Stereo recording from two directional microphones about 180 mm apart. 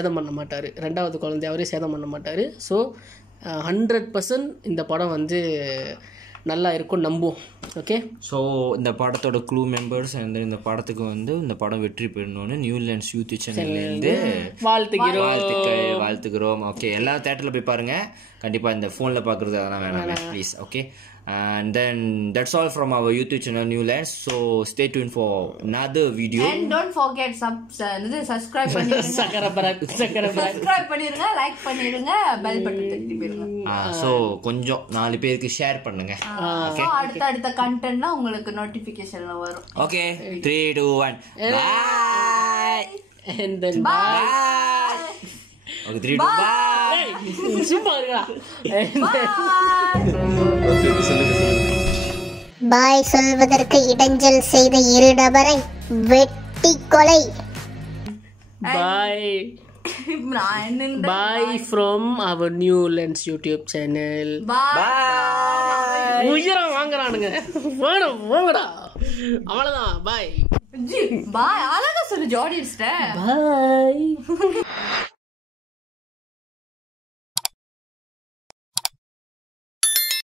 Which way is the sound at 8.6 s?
55° right (ahead or behind).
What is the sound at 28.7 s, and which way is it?
Speech, 15° right (ahead or behind).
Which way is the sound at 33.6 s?
50° right (ahead or behind).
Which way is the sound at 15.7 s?
50° right (ahead or behind).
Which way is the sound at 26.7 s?
Centre (ahead or behind).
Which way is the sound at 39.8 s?
55° right (ahead or behind).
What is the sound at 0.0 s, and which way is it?
Speech, 25° right (ahead or behind).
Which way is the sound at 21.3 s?
55° right (ahead or behind).